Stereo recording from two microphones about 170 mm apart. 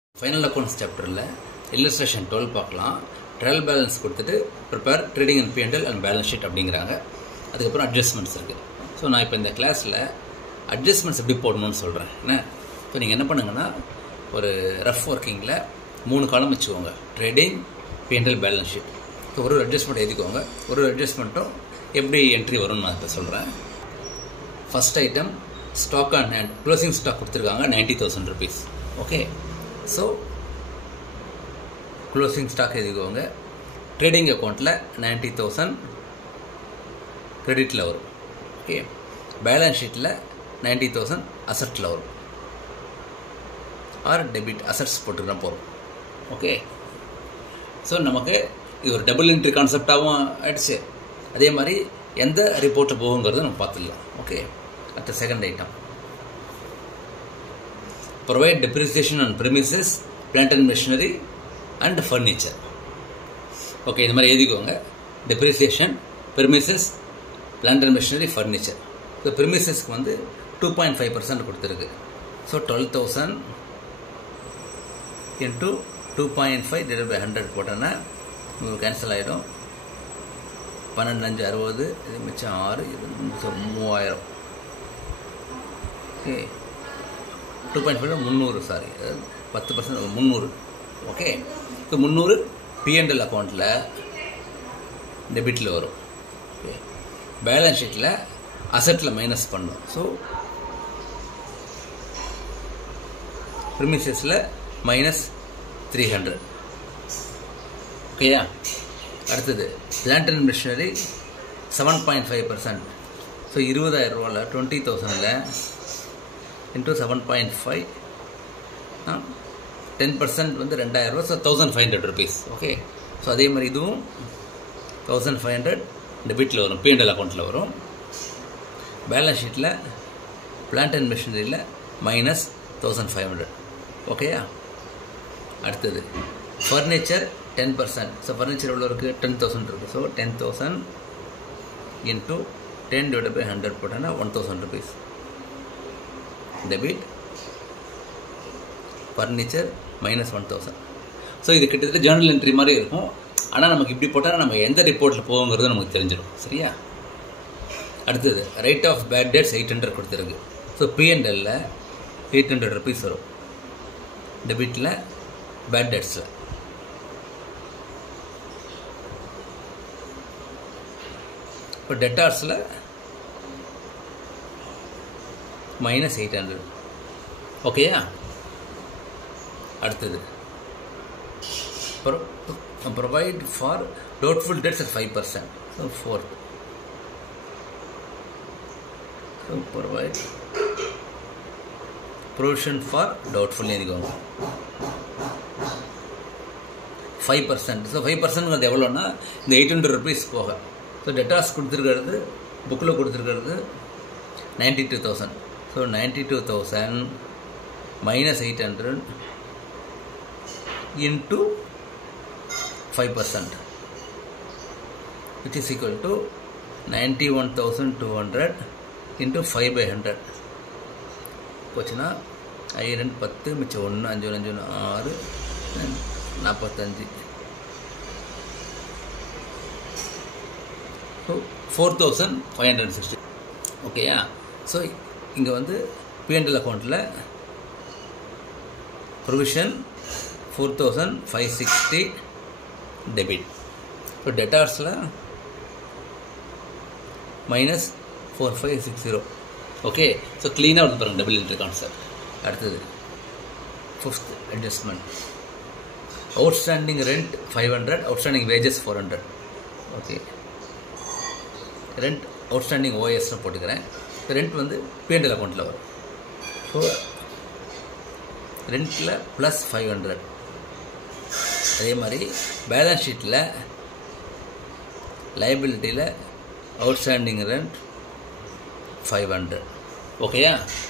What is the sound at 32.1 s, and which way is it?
A man's voice, 70° left (ahead or behind).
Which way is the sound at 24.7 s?
50° left (ahead or behind).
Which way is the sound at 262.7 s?
75° left (ahead or behind).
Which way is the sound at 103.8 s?
55° left (ahead or behind).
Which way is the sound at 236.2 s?
60° left (ahead or behind).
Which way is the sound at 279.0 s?
65° left (ahead or behind).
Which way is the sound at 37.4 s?
65° left (ahead or behind).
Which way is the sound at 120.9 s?
60° left (ahead or behind).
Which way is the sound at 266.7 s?
65° left (ahead or behind).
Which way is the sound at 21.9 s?
50° left (ahead or behind).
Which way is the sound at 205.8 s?
70° left (ahead or behind).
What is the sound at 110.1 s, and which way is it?
Speech, 75° left (ahead or behind).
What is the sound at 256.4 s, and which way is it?
Speech, 90° left.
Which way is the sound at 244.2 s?
50° left (ahead or behind).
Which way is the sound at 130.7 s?
55° left (ahead or behind).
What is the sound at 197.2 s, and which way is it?
Speech, 85° left.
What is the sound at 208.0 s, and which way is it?
Speech, 70° left (ahead or behind).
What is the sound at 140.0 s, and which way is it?
Speech, 90° left.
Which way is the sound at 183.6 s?
90° left.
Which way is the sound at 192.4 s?
80° left.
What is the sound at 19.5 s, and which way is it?
Speech, 55° left (ahead or behind).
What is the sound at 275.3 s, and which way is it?
A man's voice, 65° left (ahead or behind).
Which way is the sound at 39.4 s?
55° left (ahead or behind).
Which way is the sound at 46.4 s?
35° left (ahead or behind).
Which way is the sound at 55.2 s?
65° left (ahead or behind).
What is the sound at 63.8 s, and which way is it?
A man's voice, 40° left (ahead or behind).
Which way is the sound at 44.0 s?
65° left (ahead or behind).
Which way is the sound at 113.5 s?
75° left (ahead or behind).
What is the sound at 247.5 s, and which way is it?
Speech, 55° left (ahead or behind).